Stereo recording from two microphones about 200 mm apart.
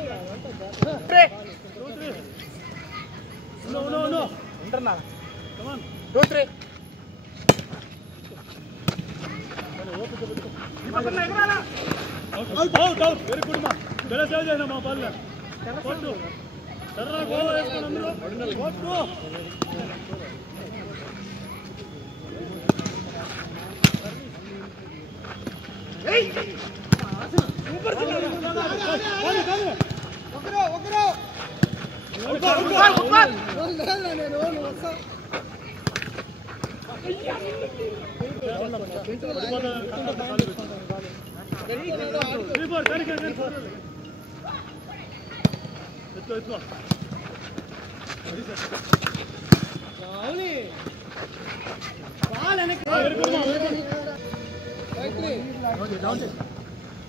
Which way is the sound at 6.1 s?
50° right (ahead or behind).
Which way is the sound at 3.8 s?
15° left (ahead or behind).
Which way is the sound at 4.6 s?
55° right (ahead or behind).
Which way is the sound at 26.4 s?
10° right (ahead or behind).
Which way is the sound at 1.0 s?
50° right (ahead or behind).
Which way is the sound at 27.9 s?
10° left (ahead or behind).